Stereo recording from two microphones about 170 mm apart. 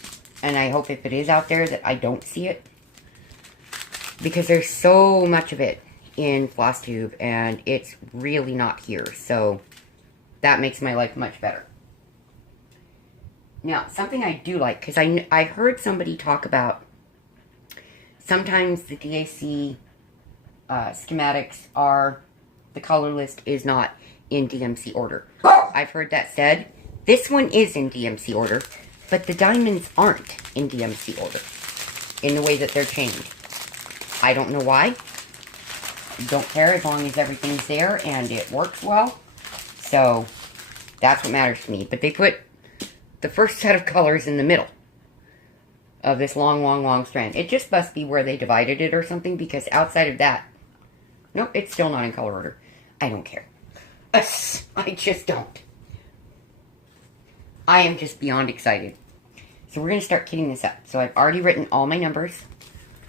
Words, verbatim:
And I hope if it is out there that I don't see it. Because there's so much of it in Flosstube, and it's really not here. So that makes my life much better. Now, something I do like, because I, I heard somebody talk about sometimes the D A C uh, schematics are, the color list is not in D M C order. I've heard that said. This one is in D M C order, but the diamonds aren't in D M C order in the way that they're chained. I don't know why. Don't care as long as everything's there and it works well. So that's what matters to me. But they put the first set of colors in the middle of this long, long, long strand. It just must be where they divided it or something, because outside of that, nope, it's still not in color order. I don't care. I just don't. I am just beyond excited. So we're going to start kitting this up. So I've already written all my numbers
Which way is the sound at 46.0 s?
50° left (ahead or behind).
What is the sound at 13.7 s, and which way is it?
Speech, 50° left (ahead or behind).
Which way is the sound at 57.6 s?
75° left (ahead or behind).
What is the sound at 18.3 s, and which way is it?
Speech, 55° left (ahead or behind).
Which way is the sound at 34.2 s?
50° left (ahead or behind).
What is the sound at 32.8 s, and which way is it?
Speech, 45° left (ahead or behind).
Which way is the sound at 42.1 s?
55° left (ahead or behind).